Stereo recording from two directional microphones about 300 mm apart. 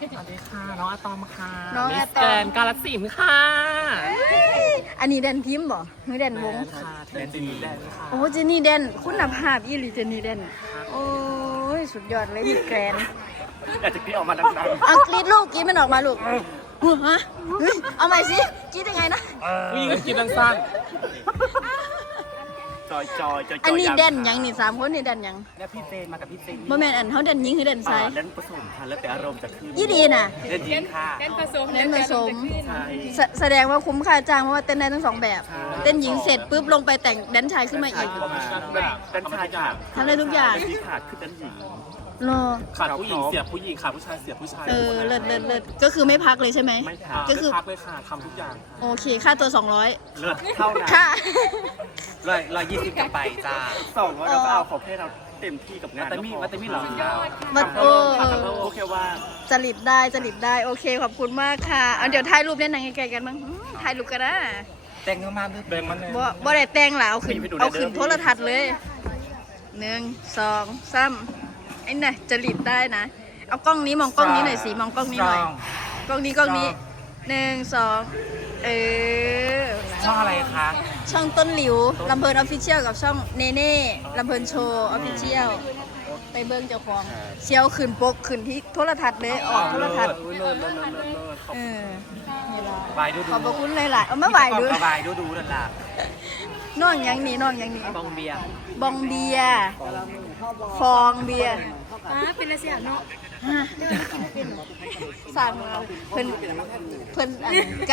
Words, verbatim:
สวัสดีค่ะน้องอะตอมค่ะน้องอะตอมแกนกาลสินธุ์ค่ะอันนี้แดนพิมพ์บ่หรือแดนวงค่ะแดนเจนี่แดนค่ะโอ้เจนี่แดนคุณภาพอีหลีเจนี่แดนโอ้ยสุดยอดเลยมีแกรนอยากจะกรี๊ดออกมาดังๆเอากรี๊ดลูกกรี๊ดมันออกมาลูกฮะเอาใหม่สิกรี๊ดยังไงนะวิ่งกรี๊ดสั้นจอยจอยจอยอันนี้แดนยังนี่สามคนนี่แดนยังแล้วพี่เจนมากับพี่เจนบ่แม่นอันเขาแดนยิงคือแดนไซแดนผสมค่ะแล้วแต่อารมณ์จะขึ้นยี่ดีน่ะแดนยิงค่ะแดนผสมแดนผสมแสดงว่าคุ้มค่าจ้างเพราะว่าเต้นได้ทั้งสองแบบเต้นหญิงเสร็จปุ๊บลงไปแต่งแดนชายขึ้นมาอีกแดนชายค่ะทำได้ทุกอย่างที่ขาดคือแดนหญิงรอขาดผู้หญิงเสียบผู้หญิงขาดผู้ชายเสียบผู้ชายเออเลิศเลิศเลิศก็คือไม่พักเลยใช่ไหมไม่พักก็คือพักเลยค่ะทำทุกอย่างโอเคค่าตัวสองร้อยเลิศเท่านั้นค่ะร้อยร้อยยี่สิบกันไปจ้าสองร้อยเราก็เอาขอแค่เราเต็มที่กับงานแต่มีแต่มีหลังยาวมันโอ้โอเคว่าจริตได้จริตได้โอเคขอบคุณมากค่ะเอาเดี๋ยวถ่ายรูปเล่นหนังไกลๆกันบ้างถ่ายรูปกันนะแต่งมาด้วยแต่งมันเลยบ่ได้แต่งหรอเอาขึ้นเอาขึ้นโทรทัศน์เลยหนึ่งสองสามไอ้เนี่ยจริตได้นะเอากล้องนี้มองกล้องนี้หน่อยสิมองกล้องนี้หน่อยกล้องนี้กล้องนี้หนึ่งสองเออช่องอะไรคะช่องต้นหลิวลำเพลินออฟฟิเชียลกับช่องเนเน่ลำเพลินโชว์ออฟฟิเชียลไปเบิ้งเจ้าของเชียวขืนปกขืนที่โทรทัศน์เลยออกโทรทัศน์เออขอบคุณเลยล่ะเอามาไหวดูไหวดูดูนั่นล่ะน้องยังนี่น้องยังนี่บองเบียร์บองเบียร์ฟองเบียร์อ๋อเป็นอะไรเสียเนาะสั่งเพิ่นเพิ่น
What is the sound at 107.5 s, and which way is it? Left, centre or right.
A woman's voice, left.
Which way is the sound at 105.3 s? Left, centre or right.
Centre.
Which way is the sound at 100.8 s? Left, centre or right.
Centre.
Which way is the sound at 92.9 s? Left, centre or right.
Centre.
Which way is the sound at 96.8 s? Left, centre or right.
Centre.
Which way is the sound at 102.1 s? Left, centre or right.
Left.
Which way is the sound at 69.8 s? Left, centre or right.
Centre.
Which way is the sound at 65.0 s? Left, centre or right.
Centre.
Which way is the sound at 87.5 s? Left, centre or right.
Centre.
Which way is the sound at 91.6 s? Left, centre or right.
Centre.